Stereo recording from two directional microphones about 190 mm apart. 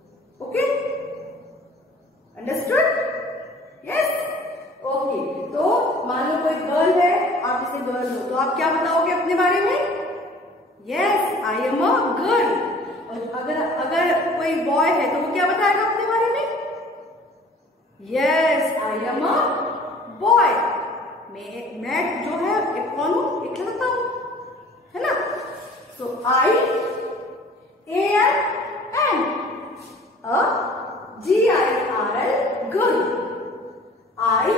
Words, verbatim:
Okay? Understood? Yes? Okay. तो मान लो कोई गर्ल है, आप इसे गर्ल हो, तो आप क्या बताओगे अपने बारे में? Yes, I am a girl. और अगर अगर कोई बॉय है तो वो क्या बताएगा अपने बारे में? Yes, I am a boy. मैं मैं जो है एक कौन हूँ? एक लड़का हूँ, है ना? So I A N N a G I R L girl. I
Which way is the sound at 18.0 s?
Centre (ahead or behind).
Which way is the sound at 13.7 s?
Centre (ahead or behind).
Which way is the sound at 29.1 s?
Centre (ahead or behind).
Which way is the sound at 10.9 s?
Centre (ahead or behind).